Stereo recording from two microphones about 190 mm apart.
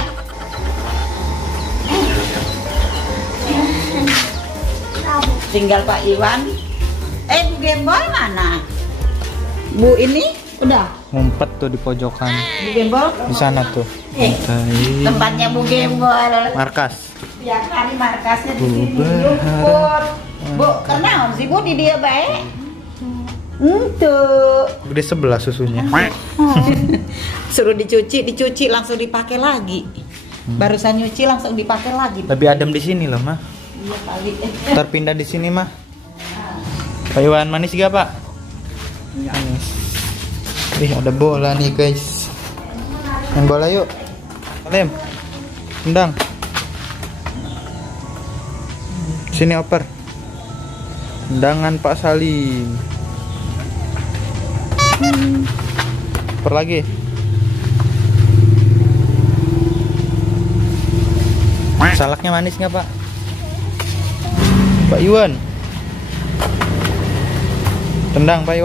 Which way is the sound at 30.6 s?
55° left (ahead or behind).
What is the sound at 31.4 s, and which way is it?
Speech, 25° left (ahead or behind).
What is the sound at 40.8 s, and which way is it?
Speech, 5° left (ahead or behind).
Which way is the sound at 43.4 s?
15° left (ahead or behind).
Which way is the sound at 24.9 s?
Centre (ahead or behind).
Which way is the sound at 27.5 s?
45° left (ahead or behind).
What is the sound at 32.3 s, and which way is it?
Speech, 20° right (ahead or behind).